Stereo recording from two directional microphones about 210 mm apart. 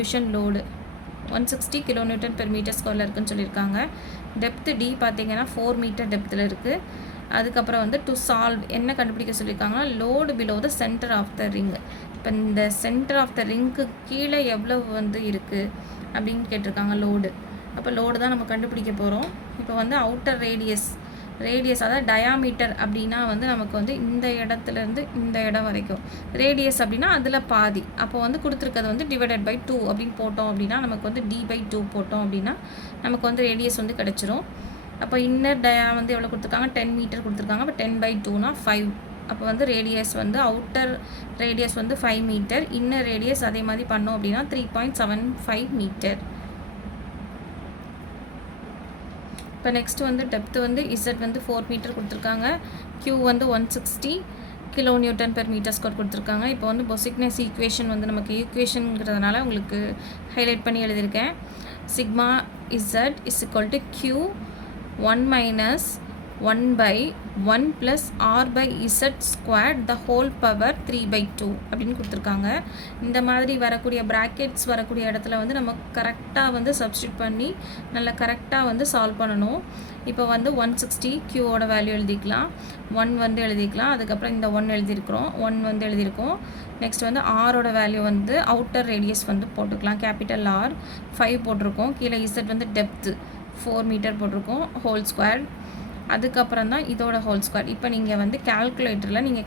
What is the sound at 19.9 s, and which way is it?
A woman's voice, 55° left (ahead or behind).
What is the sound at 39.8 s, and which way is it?
A woman's voice, 55° left (ahead or behind).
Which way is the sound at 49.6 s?
55° left (ahead or behind).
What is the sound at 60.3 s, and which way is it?
A woman's voice, 55° left (ahead or behind).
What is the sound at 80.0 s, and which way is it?
Speech, 55° left (ahead or behind).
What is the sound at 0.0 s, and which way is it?
A woman's voice, 55° left (ahead or behind).